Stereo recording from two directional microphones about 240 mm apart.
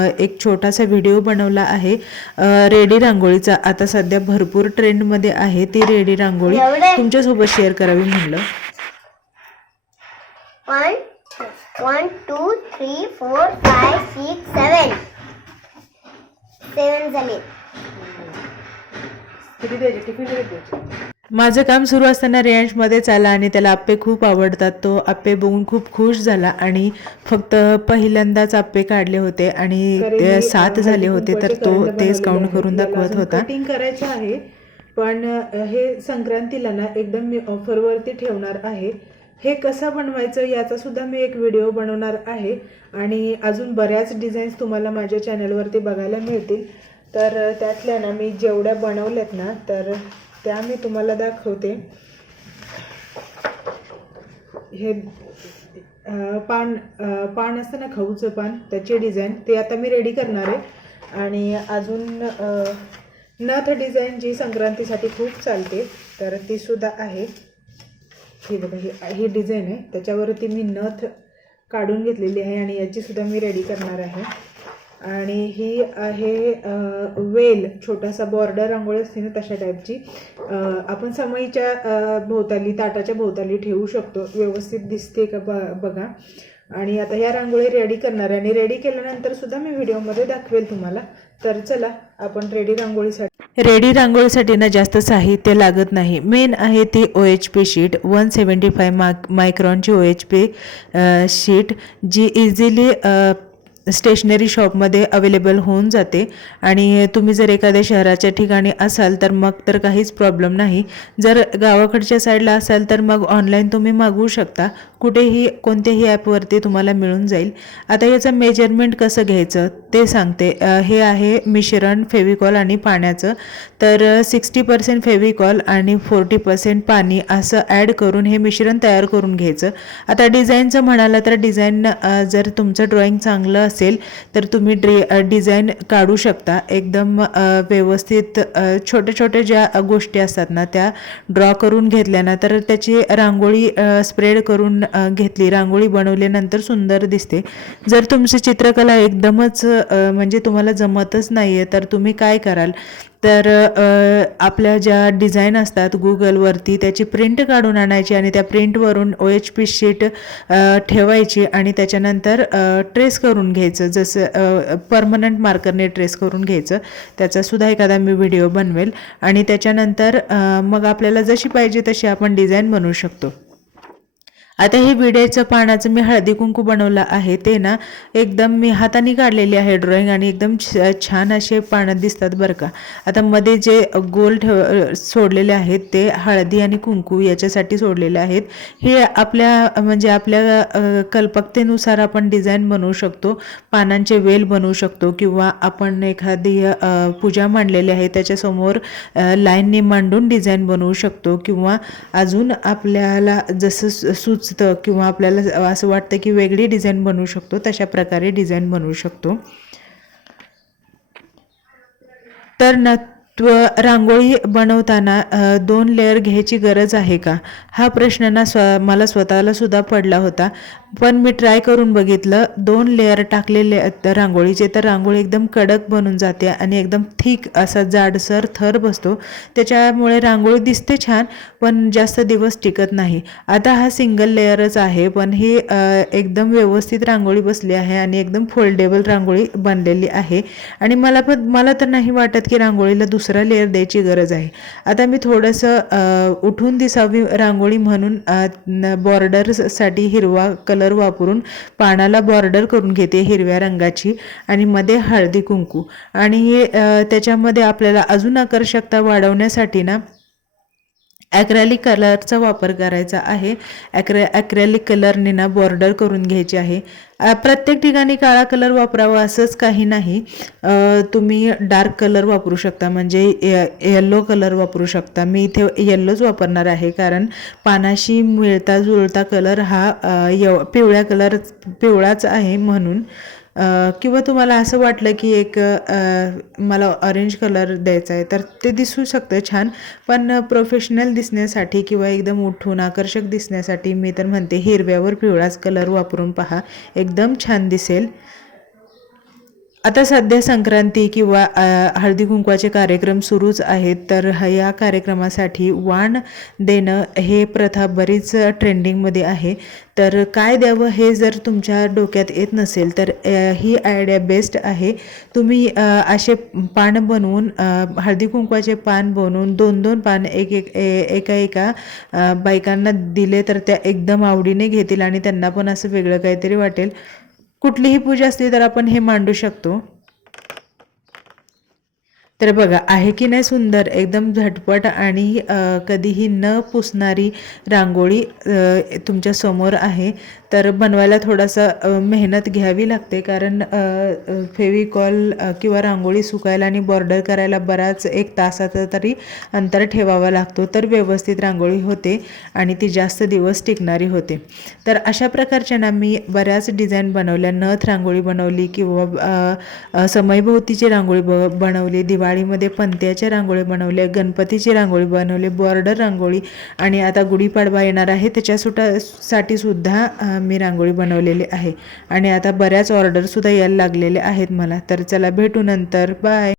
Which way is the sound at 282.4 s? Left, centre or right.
Left.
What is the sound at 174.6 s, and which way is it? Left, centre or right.
Speech, left.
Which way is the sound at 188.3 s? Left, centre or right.
Left.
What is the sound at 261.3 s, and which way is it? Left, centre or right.
Speech, left.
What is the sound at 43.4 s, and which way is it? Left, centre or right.
Speech, right.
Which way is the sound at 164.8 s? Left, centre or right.
Left.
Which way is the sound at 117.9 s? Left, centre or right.
Left.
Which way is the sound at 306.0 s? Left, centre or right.
Left.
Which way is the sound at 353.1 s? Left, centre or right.
Left.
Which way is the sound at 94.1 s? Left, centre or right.
Left.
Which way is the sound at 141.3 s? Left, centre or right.
Left.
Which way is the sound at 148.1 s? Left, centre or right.
Left.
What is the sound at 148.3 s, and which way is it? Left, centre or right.
Speech, left.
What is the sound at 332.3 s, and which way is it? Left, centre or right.
A woman's voice, left.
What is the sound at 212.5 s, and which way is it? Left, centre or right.
A woman's voice, left.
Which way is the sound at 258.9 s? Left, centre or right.
Left.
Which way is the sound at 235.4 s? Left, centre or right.
Left.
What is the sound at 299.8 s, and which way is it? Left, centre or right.
Speech, left.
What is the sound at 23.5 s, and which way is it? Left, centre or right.
A woman's voice, left.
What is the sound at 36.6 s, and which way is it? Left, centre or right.
A woman's voice, centre.